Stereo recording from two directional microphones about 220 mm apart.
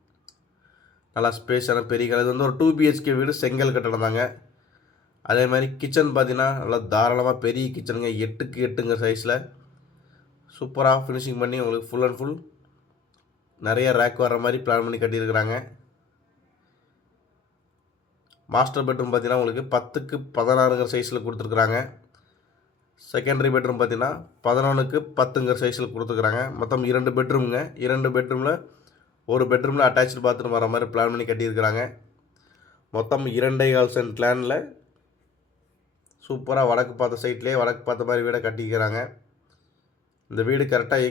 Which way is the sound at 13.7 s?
20° left (ahead or behind).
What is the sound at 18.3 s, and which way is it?
Speech, 15° left (ahead or behind).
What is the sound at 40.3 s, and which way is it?
Speech, 15° left (ahead or behind).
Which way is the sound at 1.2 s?
15° left (ahead or behind).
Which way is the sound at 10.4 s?
15° left (ahead or behind).